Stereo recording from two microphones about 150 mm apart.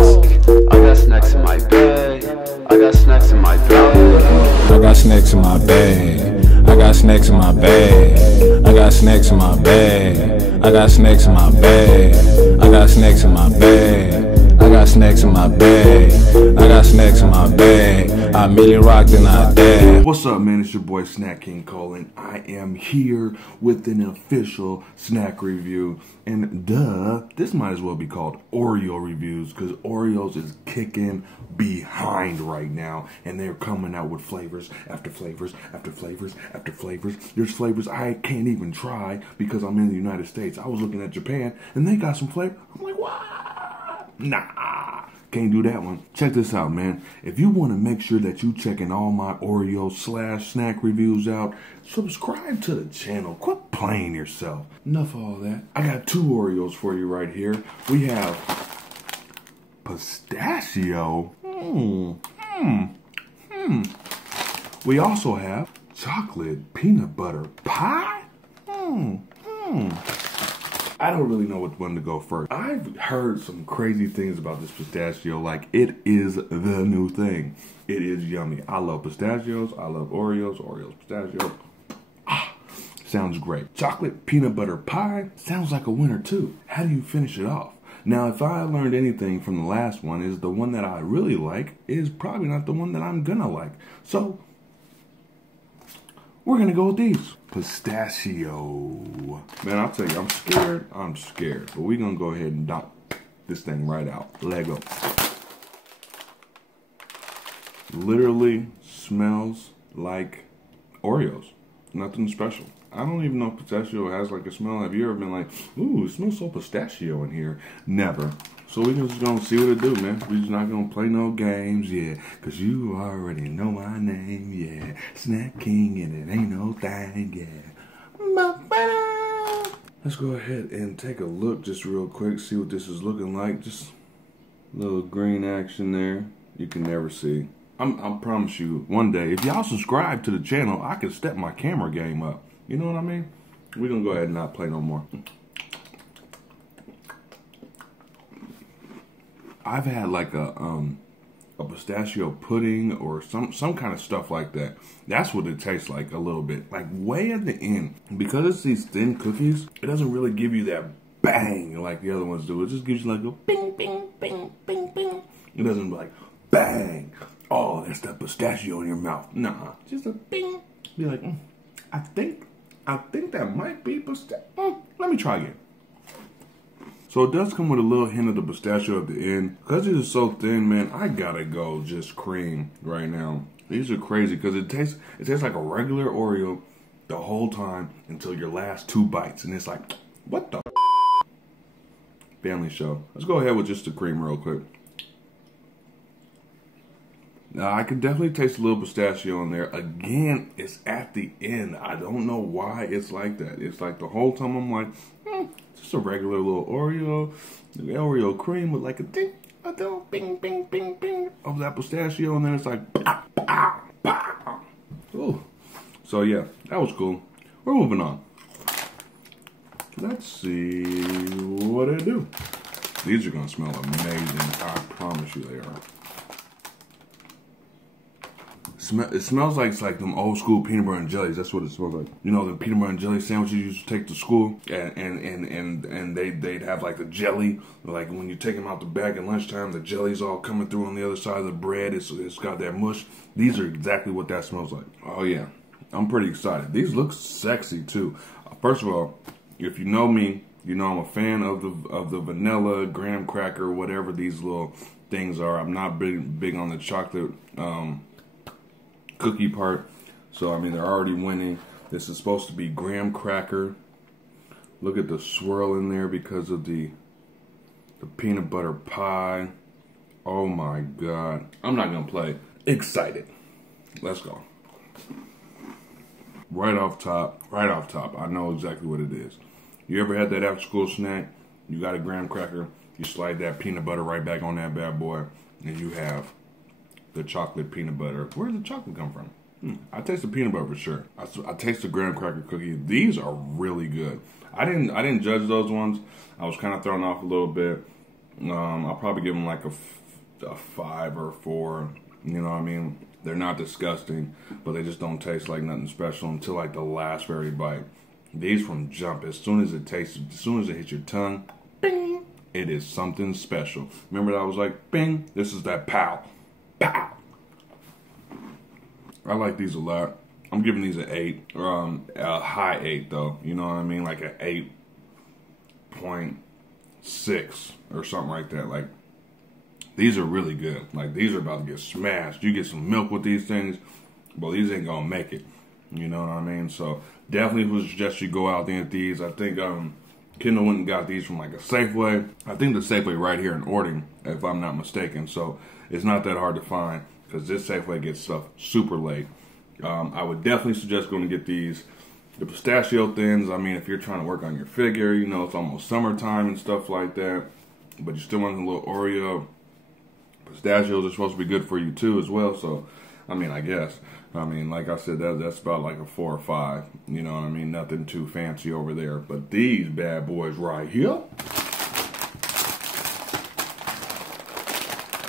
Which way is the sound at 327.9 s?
5° right (ahead or behind).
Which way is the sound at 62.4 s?
10° right (ahead or behind).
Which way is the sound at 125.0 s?
5° left (ahead or behind).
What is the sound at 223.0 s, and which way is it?
Speech, 5° right (ahead or behind).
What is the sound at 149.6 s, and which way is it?
Speech, 10° right (ahead or behind).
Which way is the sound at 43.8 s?
15° right (ahead or behind).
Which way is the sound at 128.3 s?
15° right (ahead or behind).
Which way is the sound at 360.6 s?
10° right (ahead or behind).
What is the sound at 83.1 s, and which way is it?
Speech, 10° right (ahead or behind).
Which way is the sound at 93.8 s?
5° right (ahead or behind).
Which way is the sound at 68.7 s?
10° right (ahead or behind).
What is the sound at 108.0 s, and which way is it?
Speech, 5° right (ahead or behind).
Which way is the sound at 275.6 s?
5° right (ahead or behind).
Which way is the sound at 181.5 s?
5° right (ahead or behind).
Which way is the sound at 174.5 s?
10° right (ahead or behind).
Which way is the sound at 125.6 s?
15° right (ahead or behind).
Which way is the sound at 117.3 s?
10° right (ahead or behind).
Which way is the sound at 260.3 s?
25° right (ahead or behind).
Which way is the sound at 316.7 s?
Centre (ahead or behind).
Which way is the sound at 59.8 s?
5° right (ahead or behind).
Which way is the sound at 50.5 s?
15° right (ahead or behind).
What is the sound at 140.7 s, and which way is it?
Speech, 10° right (ahead or behind).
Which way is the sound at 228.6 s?
5° right (ahead or behind).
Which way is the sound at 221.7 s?
15° right (ahead or behind).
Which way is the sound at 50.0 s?
Centre (ahead or behind).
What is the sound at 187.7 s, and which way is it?
Speech, 10° right (ahead or behind).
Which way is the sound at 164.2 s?
20° right (ahead or behind).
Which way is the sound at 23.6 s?
10° right (ahead or behind).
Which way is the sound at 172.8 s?
15° right (ahead or behind).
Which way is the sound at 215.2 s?
10° right (ahead or behind).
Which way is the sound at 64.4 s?
5° right (ahead or behind).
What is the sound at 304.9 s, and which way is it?
Speech, 5° right (ahead or behind).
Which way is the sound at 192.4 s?
10° right (ahead or behind).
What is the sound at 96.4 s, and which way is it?
Speech, 10° right (ahead or behind).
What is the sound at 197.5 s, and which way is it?
Speech, 10° right (ahead or behind).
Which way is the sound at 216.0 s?
5° right (ahead or behind).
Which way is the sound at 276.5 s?
15° right (ahead or behind).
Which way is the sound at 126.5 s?
Centre (ahead or behind).